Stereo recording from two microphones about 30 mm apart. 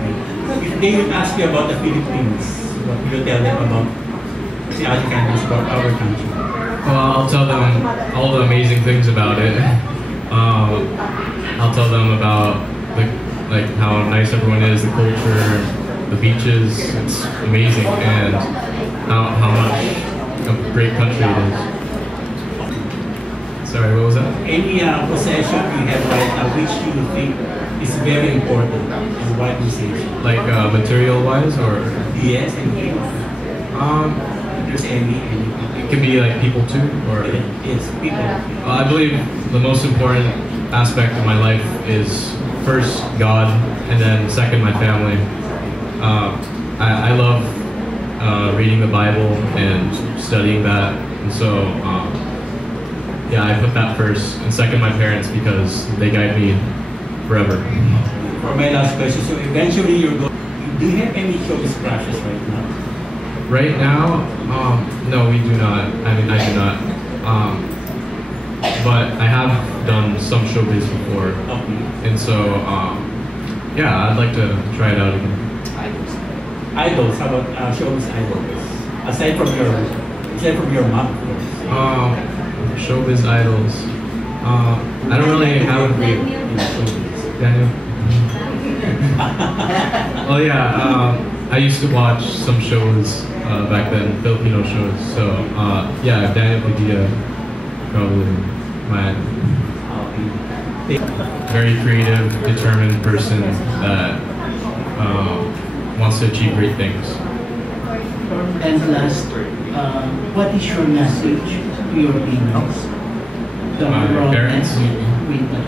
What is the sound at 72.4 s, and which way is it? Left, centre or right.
Speech, centre.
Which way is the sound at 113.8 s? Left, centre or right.
Centre.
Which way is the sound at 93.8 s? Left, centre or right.
Centre.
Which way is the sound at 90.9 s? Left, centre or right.
Centre.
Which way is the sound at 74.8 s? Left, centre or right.
Right.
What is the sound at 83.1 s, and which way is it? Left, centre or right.
A man's voice, right.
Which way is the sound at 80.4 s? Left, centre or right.
Right.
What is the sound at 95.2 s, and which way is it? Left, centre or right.
A man's voice, centre.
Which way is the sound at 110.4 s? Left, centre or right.
Centre.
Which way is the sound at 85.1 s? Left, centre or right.
Right.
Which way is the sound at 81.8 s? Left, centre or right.
Right.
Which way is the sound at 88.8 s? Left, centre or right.
Right.